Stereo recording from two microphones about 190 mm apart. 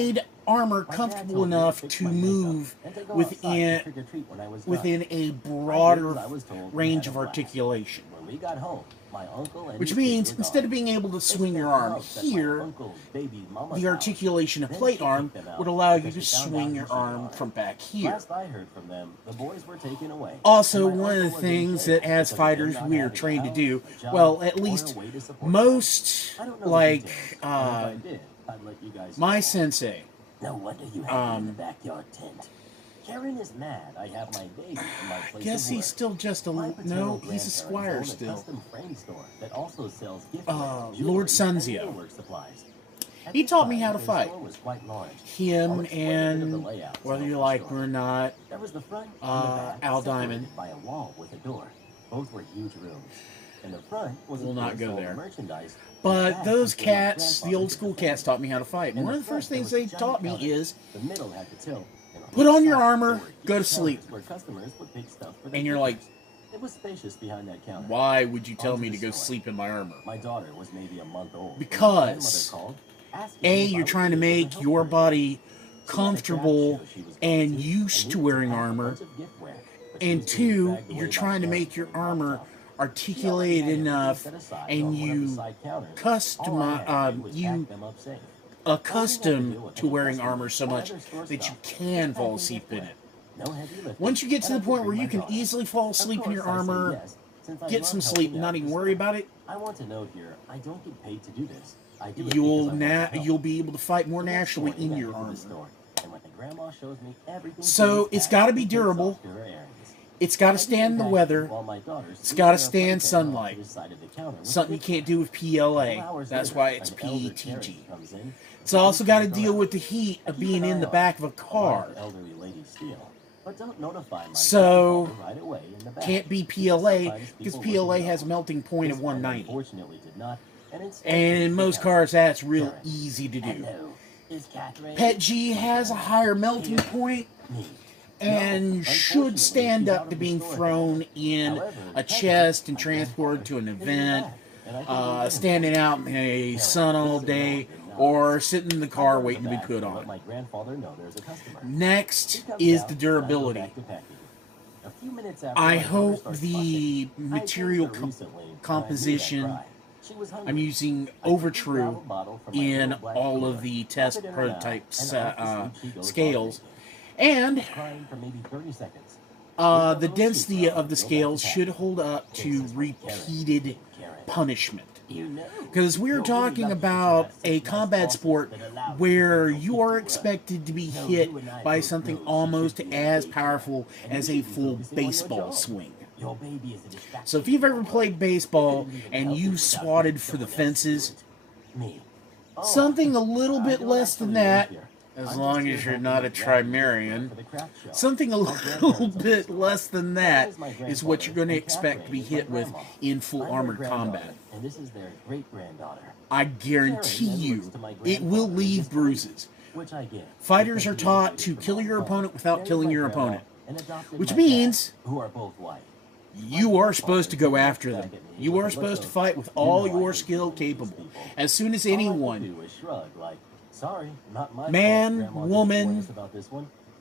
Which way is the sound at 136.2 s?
25° left (ahead or behind).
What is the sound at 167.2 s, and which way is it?
Speech, 30° left (ahead or behind).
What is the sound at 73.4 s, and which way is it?
Speech, 30° left (ahead or behind).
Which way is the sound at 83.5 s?
25° left (ahead or behind).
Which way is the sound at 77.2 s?
25° left (ahead or behind).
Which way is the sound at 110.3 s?
30° left (ahead or behind).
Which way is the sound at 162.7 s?
30° left (ahead or behind).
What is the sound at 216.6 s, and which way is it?
Speech, 25° left (ahead or behind).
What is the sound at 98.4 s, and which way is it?
Speech, 30° left (ahead or behind).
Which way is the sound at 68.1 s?
25° left (ahead or behind).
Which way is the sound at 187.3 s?
35° left (ahead or behind).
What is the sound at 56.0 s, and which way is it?
Speech, 30° left (ahead or behind).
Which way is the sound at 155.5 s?
35° left (ahead or behind).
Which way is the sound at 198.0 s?
25° left (ahead or behind).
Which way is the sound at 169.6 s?
30° left (ahead or behind).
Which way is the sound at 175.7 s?
30° left (ahead or behind).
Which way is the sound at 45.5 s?
30° left (ahead or behind).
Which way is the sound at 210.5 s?
25° left (ahead or behind).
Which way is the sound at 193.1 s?
25° left (ahead or behind).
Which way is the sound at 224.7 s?
30° left (ahead or behind).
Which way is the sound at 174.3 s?
35° left (ahead or behind).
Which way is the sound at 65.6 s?
25° left (ahead or behind).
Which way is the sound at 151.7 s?
25° left (ahead or behind).